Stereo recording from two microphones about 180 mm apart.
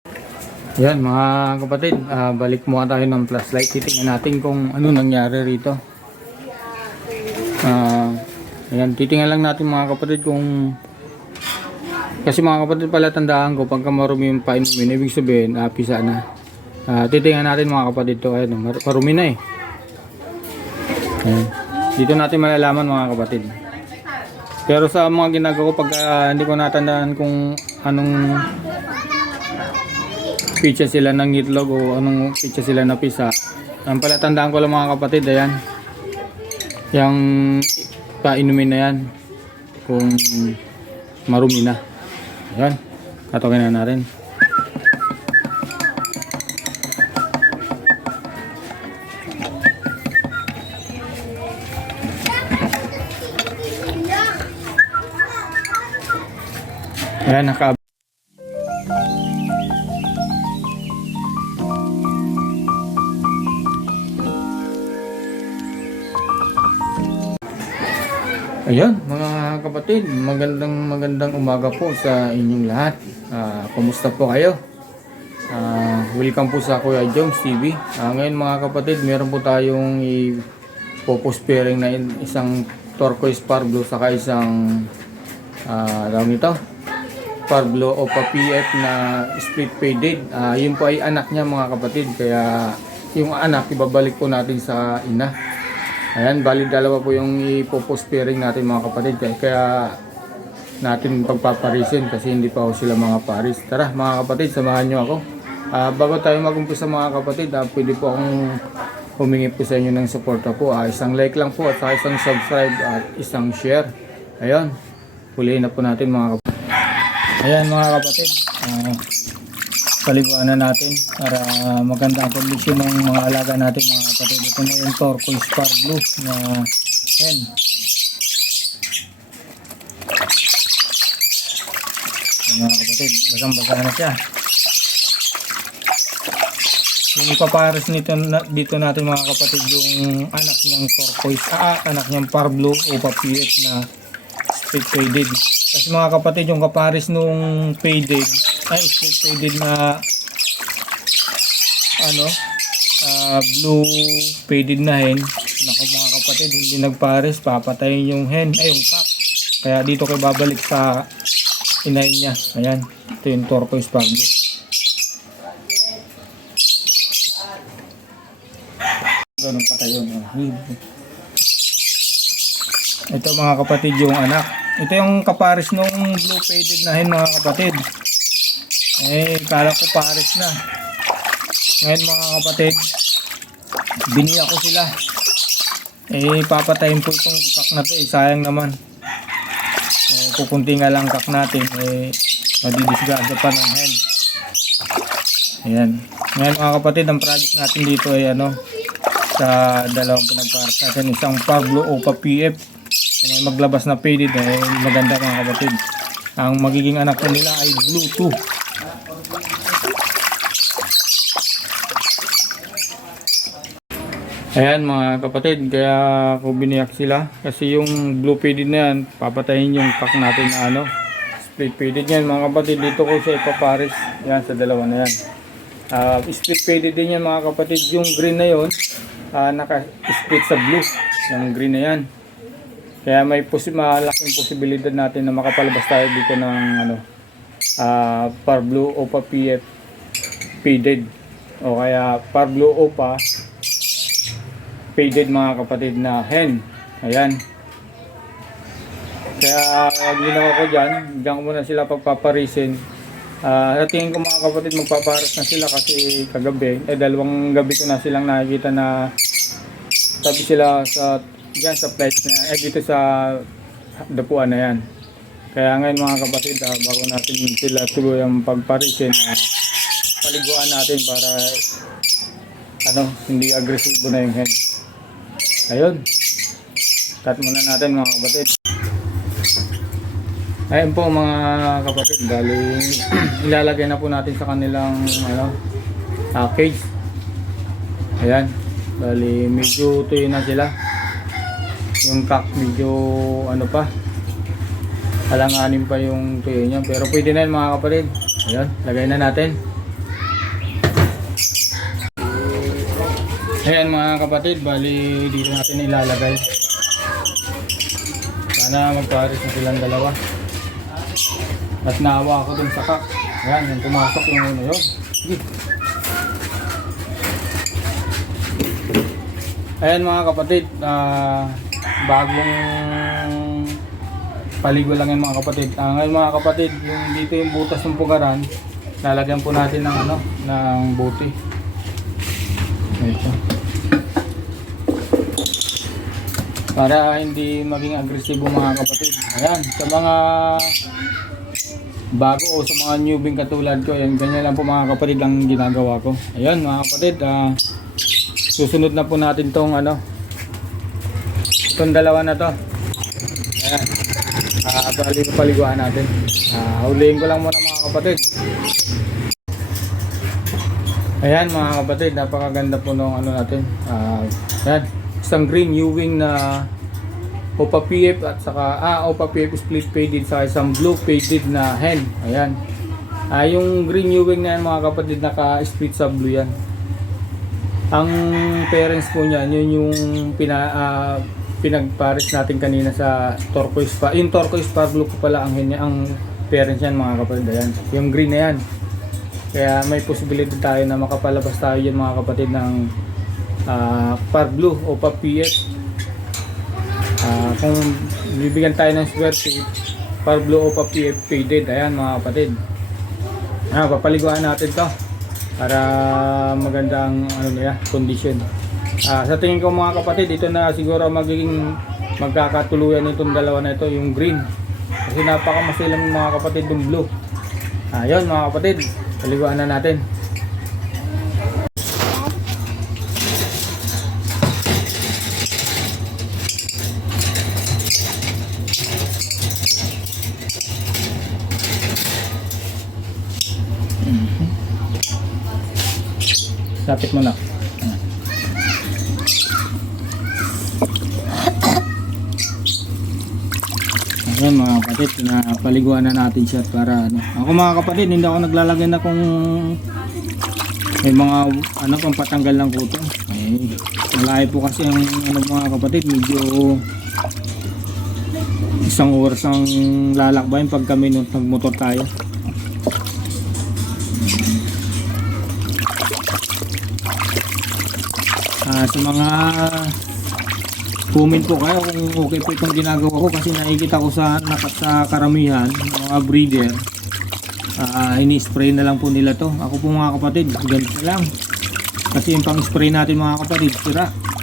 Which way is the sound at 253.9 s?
5° left (ahead or behind).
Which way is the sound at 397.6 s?
35° left (ahead or behind).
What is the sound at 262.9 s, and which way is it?
Speech, 5° left (ahead or behind).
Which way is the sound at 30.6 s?
15° right (ahead or behind).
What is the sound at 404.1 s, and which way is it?
Speech, 25° left (ahead or behind).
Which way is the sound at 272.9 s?
5° left (ahead or behind).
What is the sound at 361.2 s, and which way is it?
Speech, 10° left (ahead or behind).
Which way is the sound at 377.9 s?
25° left (ahead or behind).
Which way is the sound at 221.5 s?
15° left (ahead or behind).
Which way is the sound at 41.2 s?
Centre (ahead or behind).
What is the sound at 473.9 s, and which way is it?
Speech, 15° right (ahead or behind).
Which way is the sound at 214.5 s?
5° right (ahead or behind).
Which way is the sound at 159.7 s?
15° right (ahead or behind).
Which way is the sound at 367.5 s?
20° left (ahead or behind).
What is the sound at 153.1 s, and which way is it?
Speech, 20° right (ahead or behind).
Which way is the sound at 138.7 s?
15° right (ahead or behind).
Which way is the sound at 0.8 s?
15° right (ahead or behind).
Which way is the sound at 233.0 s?
10° left (ahead or behind).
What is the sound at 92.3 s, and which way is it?
Speech, 10° right (ahead or behind).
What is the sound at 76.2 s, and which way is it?
Speech, 15° right (ahead or behind).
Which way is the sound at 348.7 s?
35° left (ahead or behind).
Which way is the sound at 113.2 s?
15° right (ahead or behind).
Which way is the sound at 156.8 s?
20° right (ahead or behind).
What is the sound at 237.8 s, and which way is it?
Speech, 15° left (ahead or behind).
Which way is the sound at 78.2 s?
10° right (ahead or behind).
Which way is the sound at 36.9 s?
5° left (ahead or behind).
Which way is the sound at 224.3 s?
20° left (ahead or behind).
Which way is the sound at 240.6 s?
15° left (ahead or behind).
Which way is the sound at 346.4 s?
30° left (ahead or behind).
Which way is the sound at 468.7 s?
15° right (ahead or behind).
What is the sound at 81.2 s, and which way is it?
Speech, 10° right (ahead or behind).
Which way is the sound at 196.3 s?
15° right (ahead or behind).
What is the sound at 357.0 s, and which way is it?
Speech, 20° left (ahead or behind).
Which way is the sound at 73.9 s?
15° right (ahead or behind).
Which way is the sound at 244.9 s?
15° left (ahead or behind).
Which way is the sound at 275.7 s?
10° left (ahead or behind).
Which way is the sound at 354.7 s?
10° left (ahead or behind).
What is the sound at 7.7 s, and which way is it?
Speech, 5° right (ahead or behind).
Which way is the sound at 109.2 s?
15° right (ahead or behind).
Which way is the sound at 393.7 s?
20° left (ahead or behind).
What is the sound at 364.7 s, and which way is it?
Speech, 25° left (ahead or behind).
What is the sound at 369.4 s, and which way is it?
Speech, 20° left (ahead or behind).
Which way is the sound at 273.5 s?
15° left (ahead or behind).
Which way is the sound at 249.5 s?
15° left (ahead or behind).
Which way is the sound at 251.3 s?
15° left (ahead or behind).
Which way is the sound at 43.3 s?
10° right (ahead or behind).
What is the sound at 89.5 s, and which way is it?
Speech, 15° right (ahead or behind).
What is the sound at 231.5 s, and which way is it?
Speech, 5° left (ahead or behind).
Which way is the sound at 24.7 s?
5° right (ahead or behind).